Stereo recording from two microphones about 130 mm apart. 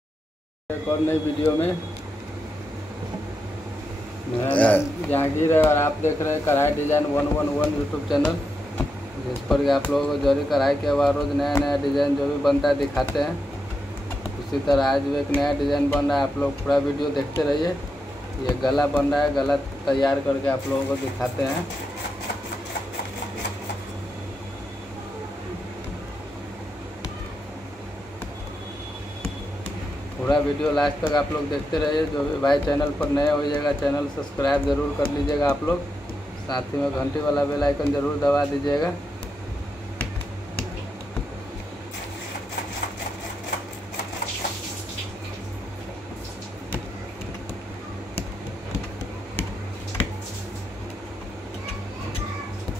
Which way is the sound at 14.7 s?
Centre (ahead or behind).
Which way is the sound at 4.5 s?
10° left (ahead or behind).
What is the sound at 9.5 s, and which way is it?
Speech, centre (ahead or behind).